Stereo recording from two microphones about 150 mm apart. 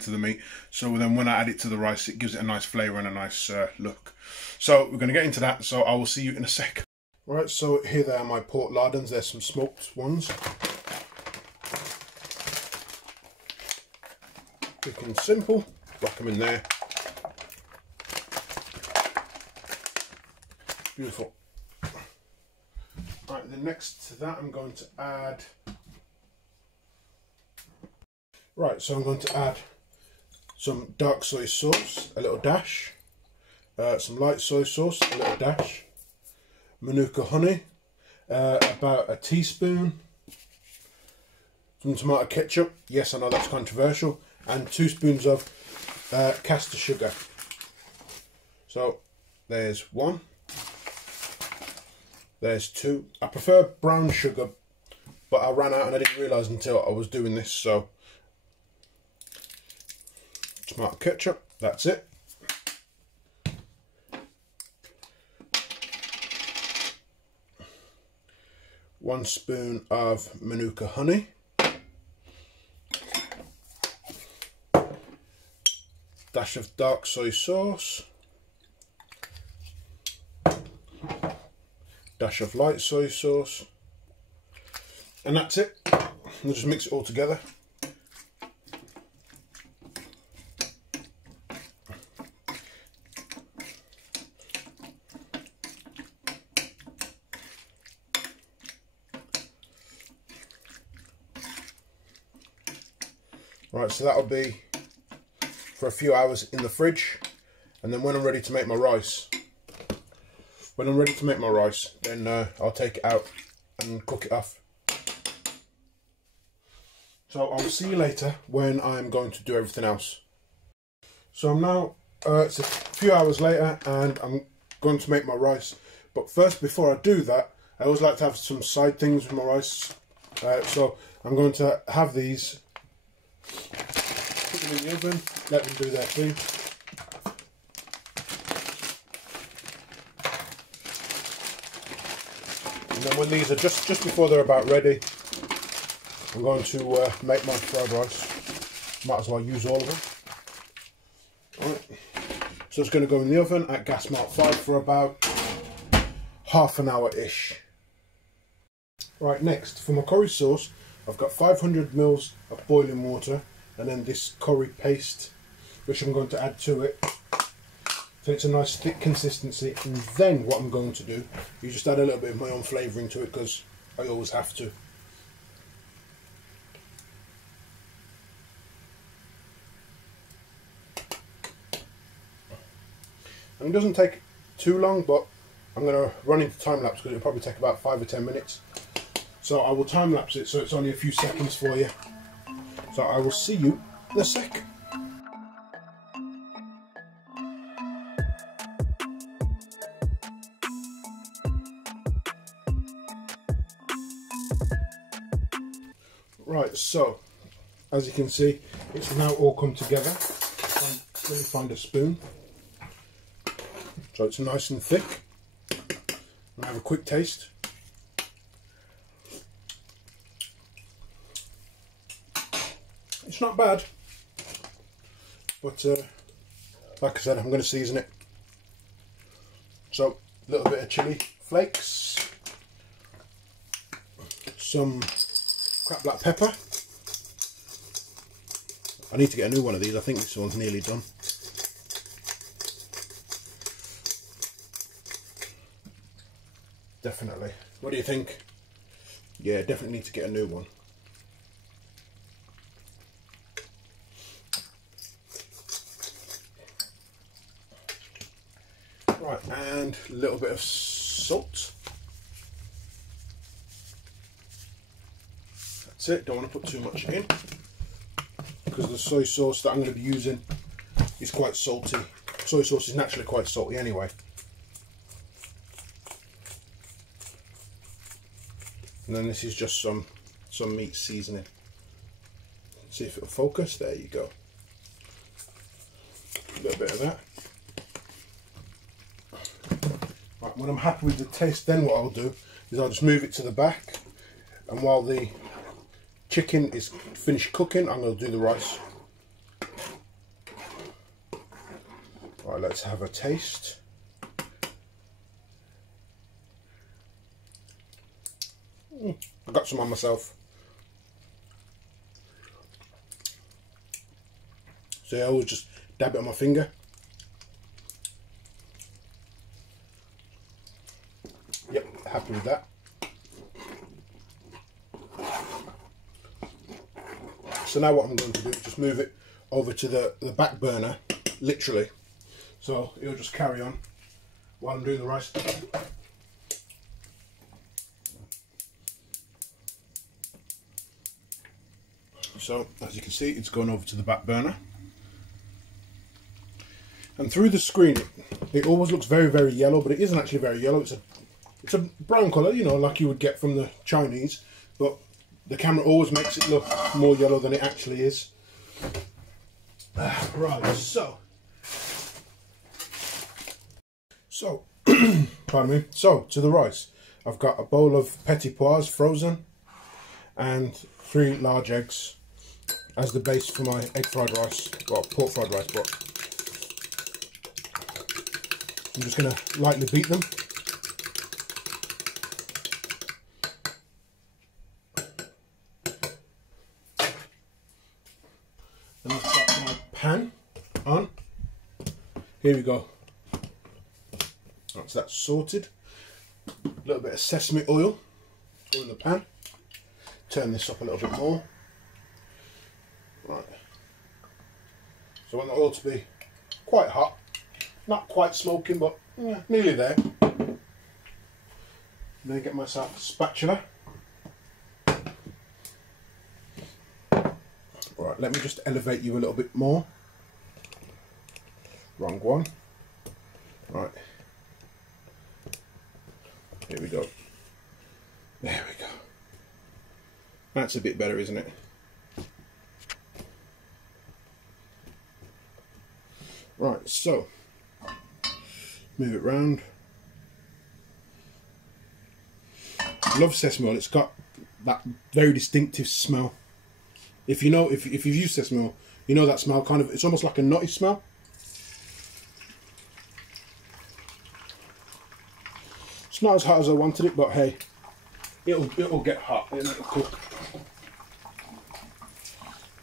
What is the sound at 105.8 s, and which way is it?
Speech, 25° left (ahead or behind).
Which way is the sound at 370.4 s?
50° left (ahead or behind).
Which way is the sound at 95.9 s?
15° right (ahead or behind).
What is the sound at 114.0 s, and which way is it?
Speech, 30° left (ahead or behind).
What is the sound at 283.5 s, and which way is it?
Speech, 50° left (ahead or behind).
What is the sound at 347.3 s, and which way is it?
Speech, 55° left (ahead or behind).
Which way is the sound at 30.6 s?
50° left (ahead or behind).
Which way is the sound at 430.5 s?
30° left (ahead or behind).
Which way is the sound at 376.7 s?
5° right (ahead or behind).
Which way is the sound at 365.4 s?
45° left (ahead or behind).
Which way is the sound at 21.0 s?
45° left (ahead or behind).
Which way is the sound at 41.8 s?
40° left (ahead or behind).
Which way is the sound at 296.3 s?
35° left (ahead or behind).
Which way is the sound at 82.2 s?
45° left (ahead or behind).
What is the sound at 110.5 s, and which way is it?
Cutlery, 45° left (ahead or behind).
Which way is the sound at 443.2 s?
65° left (ahead or behind).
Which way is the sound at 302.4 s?
35° left (ahead or behind).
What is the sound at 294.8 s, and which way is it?
Speech, 30° left (ahead or behind).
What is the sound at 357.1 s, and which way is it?
Speech, 60° left (ahead or behind).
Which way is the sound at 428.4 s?
20° left (ahead or behind).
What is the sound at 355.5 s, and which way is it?
Speech, 55° left (ahead or behind).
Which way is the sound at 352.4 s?
35° left (ahead or behind).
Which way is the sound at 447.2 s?
60° left (ahead or behind).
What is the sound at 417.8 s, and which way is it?
Speech, 40° left (ahead or behind).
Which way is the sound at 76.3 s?
40° left (ahead or behind).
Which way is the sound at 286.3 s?
65° left (ahead or behind).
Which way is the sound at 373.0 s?
45° left (ahead or behind).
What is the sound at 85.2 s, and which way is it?
Speech, 55° left (ahead or behind).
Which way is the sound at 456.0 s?
45° left (ahead or behind).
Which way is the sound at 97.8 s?
5° right (ahead or behind).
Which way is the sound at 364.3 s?
40° left (ahead or behind).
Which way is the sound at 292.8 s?
40° left (ahead or behind).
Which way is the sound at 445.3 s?
35° left (ahead or behind).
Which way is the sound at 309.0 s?
45° left (ahead or behind).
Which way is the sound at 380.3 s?
Centre (ahead or behind).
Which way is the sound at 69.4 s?
45° left (ahead or behind).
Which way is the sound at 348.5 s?
35° left (ahead or behind).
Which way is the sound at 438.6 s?
60° left (ahead or behind).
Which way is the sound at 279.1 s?
35° left (ahead or behind).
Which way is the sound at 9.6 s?
45° left (ahead or behind).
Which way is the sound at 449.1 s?
85° left.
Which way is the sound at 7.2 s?
40° left (ahead or behind).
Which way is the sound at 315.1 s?
45° left (ahead or behind).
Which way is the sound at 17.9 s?
15° left (ahead or behind).